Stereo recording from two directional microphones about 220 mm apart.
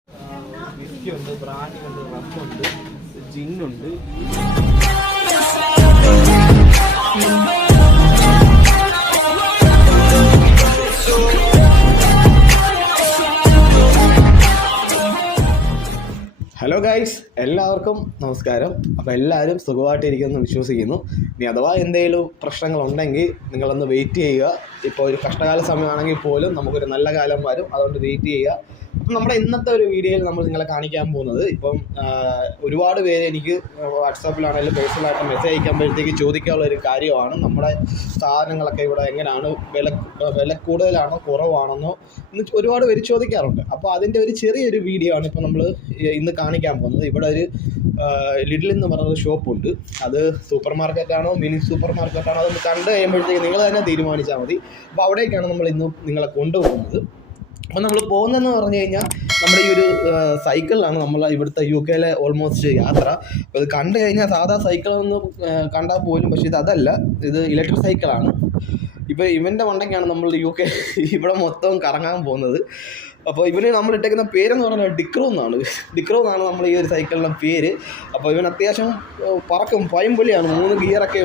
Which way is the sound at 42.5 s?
40° left (ahead or behind).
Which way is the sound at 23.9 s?
65° left (ahead or behind).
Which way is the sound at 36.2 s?
45° left (ahead or behind).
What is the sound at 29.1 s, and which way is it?
A man's voice, 35° left (ahead or behind).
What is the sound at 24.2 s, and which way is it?
A man's voice, 40° left (ahead or behind).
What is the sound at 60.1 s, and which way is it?
Speech, 50° left (ahead or behind).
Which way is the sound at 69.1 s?
70° left (ahead or behind).